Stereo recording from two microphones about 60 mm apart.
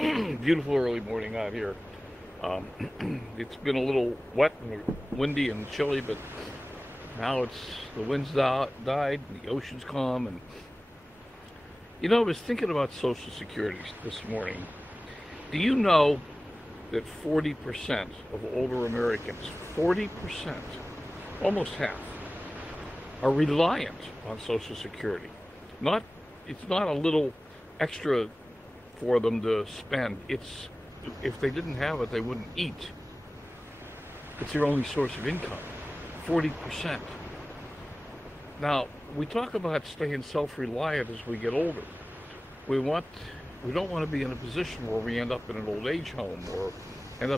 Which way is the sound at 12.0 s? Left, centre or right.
Centre.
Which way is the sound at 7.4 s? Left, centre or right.
Centre.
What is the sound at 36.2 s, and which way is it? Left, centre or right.
Speech, centre.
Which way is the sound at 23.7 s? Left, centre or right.
Centre.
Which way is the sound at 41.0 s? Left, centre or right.
Left.